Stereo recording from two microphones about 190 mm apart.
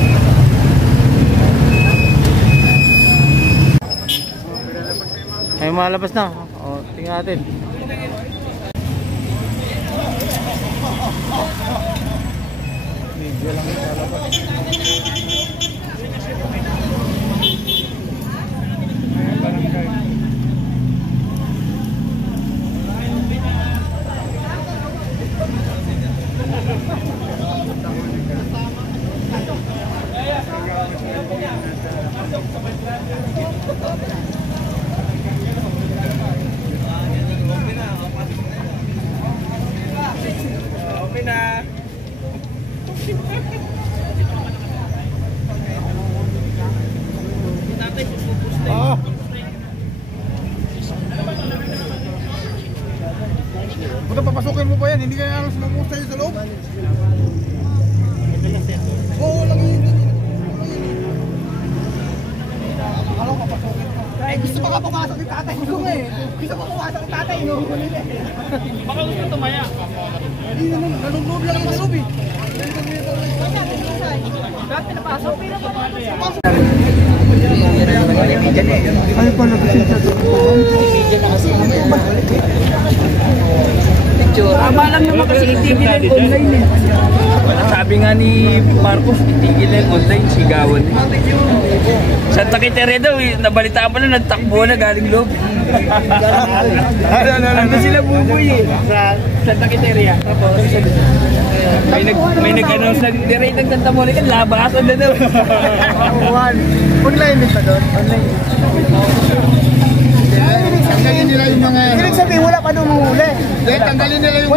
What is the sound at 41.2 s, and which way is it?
Vehicle, 55° right (ahead or behind).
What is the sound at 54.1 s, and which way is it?
Vehicle, 20° right (ahead or behind).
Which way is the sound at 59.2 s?
35° right (ahead or behind).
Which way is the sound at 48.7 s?
35° right (ahead or behind).